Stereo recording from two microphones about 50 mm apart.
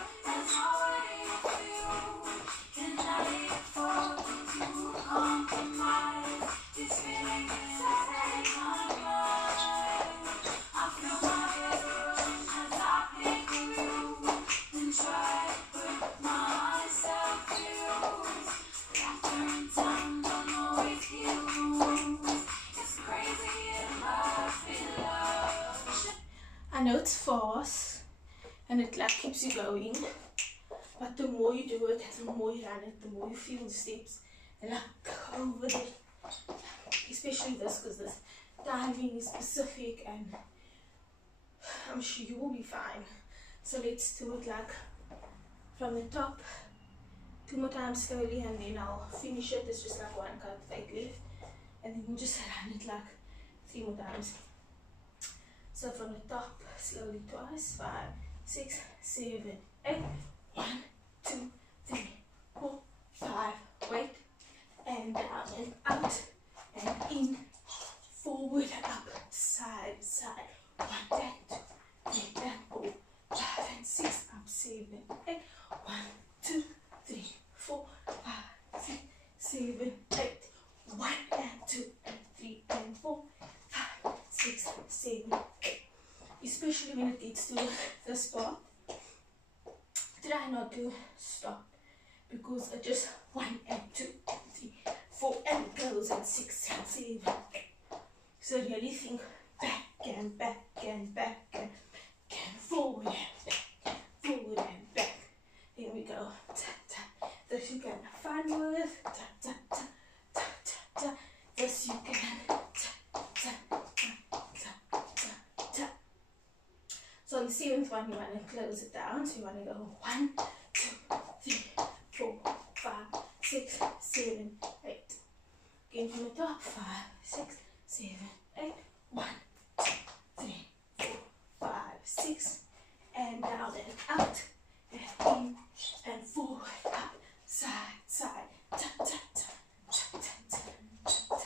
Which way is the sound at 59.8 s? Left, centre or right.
Centre.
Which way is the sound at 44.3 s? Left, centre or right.
Centre.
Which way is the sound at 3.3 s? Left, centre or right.
Left.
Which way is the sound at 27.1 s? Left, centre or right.
Centre.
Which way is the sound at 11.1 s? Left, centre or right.
Left.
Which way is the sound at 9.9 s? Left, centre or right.
Centre.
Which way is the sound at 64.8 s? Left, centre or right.
Centre.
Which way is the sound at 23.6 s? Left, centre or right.
Left.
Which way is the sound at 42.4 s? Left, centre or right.
Centre.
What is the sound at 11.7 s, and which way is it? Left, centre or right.
Music, centre.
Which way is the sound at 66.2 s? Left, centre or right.
Centre.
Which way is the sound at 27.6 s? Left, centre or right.
Centre.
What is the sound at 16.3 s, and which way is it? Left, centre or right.
Music, left.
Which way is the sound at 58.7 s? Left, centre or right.
Centre.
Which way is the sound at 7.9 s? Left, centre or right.
Left.